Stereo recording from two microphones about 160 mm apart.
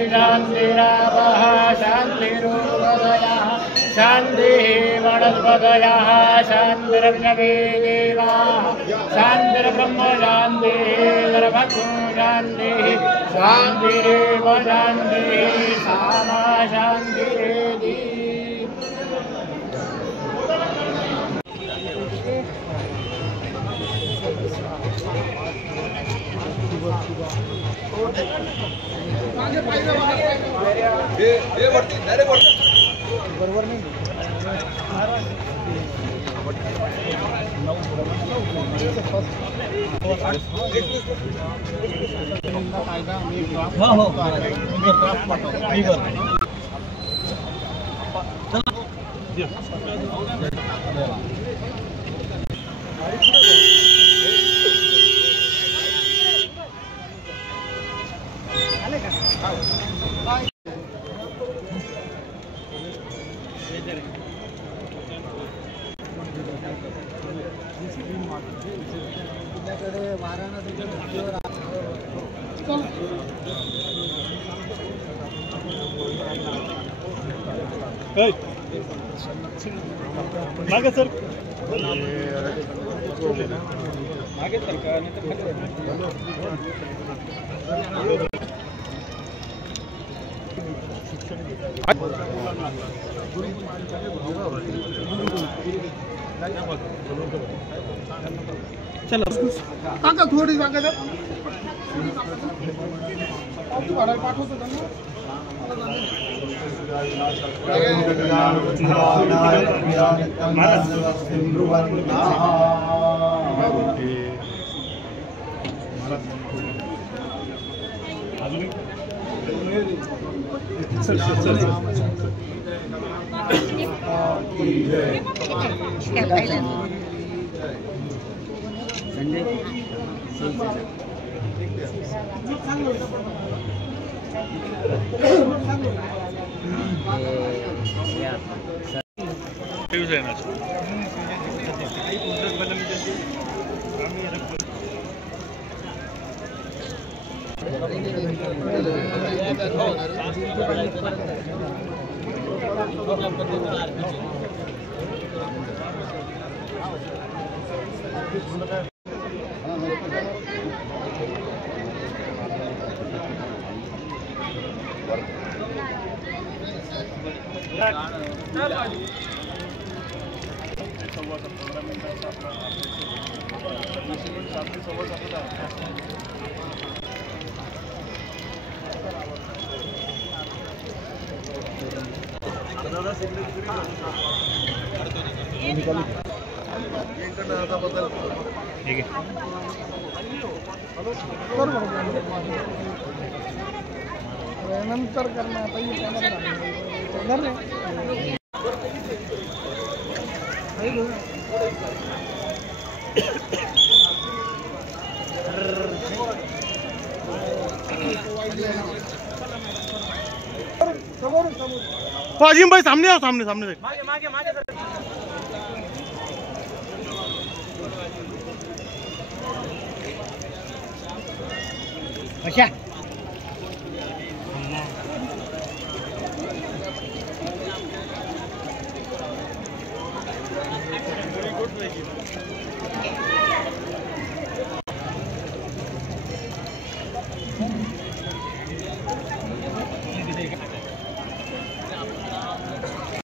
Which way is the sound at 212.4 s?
5° left (ahead or behind).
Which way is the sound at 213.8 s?
25° right (ahead or behind).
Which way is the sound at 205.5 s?
25° right (ahead or behind).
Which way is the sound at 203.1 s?
75° left (ahead or behind).